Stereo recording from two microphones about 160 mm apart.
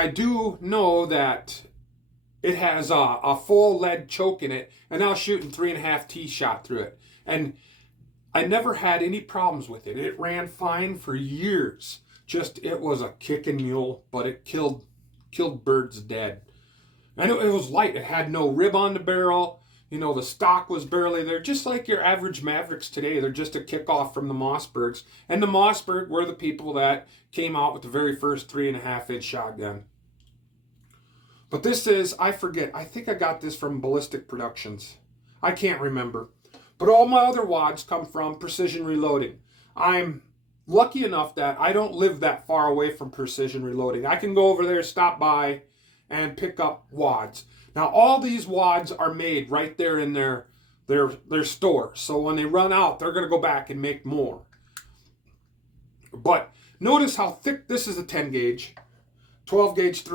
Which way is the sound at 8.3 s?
30° left (ahead or behind).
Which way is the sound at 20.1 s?
25° left (ahead or behind).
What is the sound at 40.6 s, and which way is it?
Speech, 20° left (ahead or behind).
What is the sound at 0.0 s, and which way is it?
Speech, 25° left (ahead or behind).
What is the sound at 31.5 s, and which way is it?
Speech, 25° left (ahead or behind).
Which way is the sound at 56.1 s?
30° left (ahead or behind).